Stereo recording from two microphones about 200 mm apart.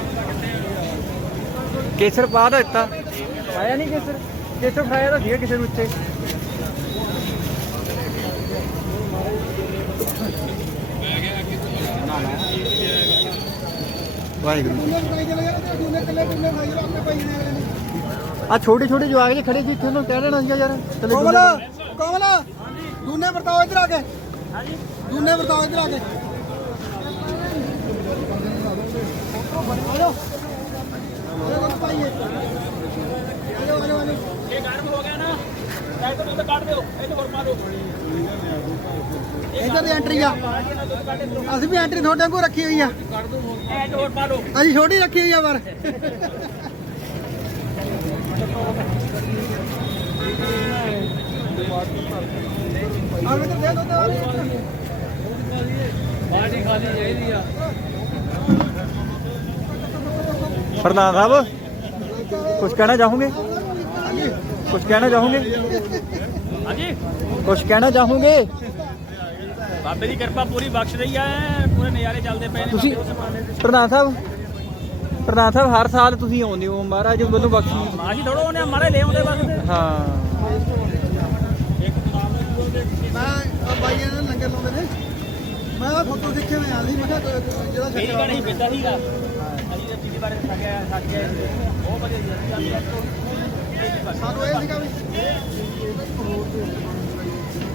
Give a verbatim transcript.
ਕੇਸਰ ਪਾ ਤਾਂ ਦਿੱਤਾ, ਪਾਇਆ ਨਹੀਂ ਕੇਸਰ, ਕੇਸਰ ਫਰਾਇਆ ਤਾਂ ਸੀਗਾ ਕਿਸੇ ਨੂੰ ਇੱਥੇ। ਵਾਹਿਗੁਰੂ ਆ ਛੋਟੇ ਛੋਟੇ ਜਵਾਕ ਜੇ ਖੜੇ ਸੀ ਇੱਥੇ, ਉਹਨੂੰ ਕਹਿ ਦੇਣਾ ਸੀਗਾ ਯਾਰ। ਕੋਮਲ ਕੋਮਲ ਦੂਨੇ ਵਰਤਾਓ ਇੱਧਰ ਆ ਕੇ, ਦੂਨੇ ਵਰਤਾਓ ਇੱਧਰ ਆ ਕੇ। ये गर्म हो गया ना, तो दूध काट दो, ये तो फरमा दो। इधर एंट्री आ, असि भी एंट्री थोड़े को रखी हुई है, अभी छोटी रखी हुई है पर। प्रधान साहब कुछ कहना चाहोगे? कुछ कहना चाहोगे? हाँ जी, कुछ कहना चाहोगे? बाबे की कृपा पूरी बख्श रही है, पूरे नज़ारे चलते पे ने। प्रधान साहब प्रधान साहब हर साल तुसीं आउंदे हो महाराज वालों बख्शी, ਅਸੀਂ ਥੋੜਾ ਉਹਨੇ ਮਾਰੇ ਲੈ ਆਉਂਦੇ ਬਸ। ਹਾਂ ਮੈਂ ਬਾਈਆਂ ਨੇ ਲੰਗਰ ਲਾਉਂਦੇ ਨੇ, ਮੈਂ ਤਾਂ ਫੋਟੋ ਦੇਖੇ ਮੈਂ ਆਲੀ, ਮੈਂ ਕਿਹਾ ਜਿਹੜਾ ਛੱਡਿਆ ਨਹੀਂ ਪੈਂਦਾ ਸੀਗਾ, ਅਸੀਂ ਤੇ ਪਿਛਲੀ ਵਾਰ ਛੱਡਿਆ ਛੱਡਿਆ ਬਹੁਤ ਵਧੀਆ ਜੀ। ਸਾਨੂੰ ਇਹ ਸੀਗਾ ਵੀ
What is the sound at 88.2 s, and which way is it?
Speech, 30° left (ahead or behind).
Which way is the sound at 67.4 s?
10° left (ahead or behind).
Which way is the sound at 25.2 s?
25° left (ahead or behind).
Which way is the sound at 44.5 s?
25° right (ahead or behind).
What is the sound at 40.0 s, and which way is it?
Speech, 5° right (ahead or behind).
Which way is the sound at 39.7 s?
20° right (ahead or behind).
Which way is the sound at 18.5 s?
10° left (ahead or behind).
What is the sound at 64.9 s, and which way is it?
Speech, 10° left (ahead or behind).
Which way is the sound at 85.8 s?
15° left (ahead or behind).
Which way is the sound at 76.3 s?
30° right (ahead or behind).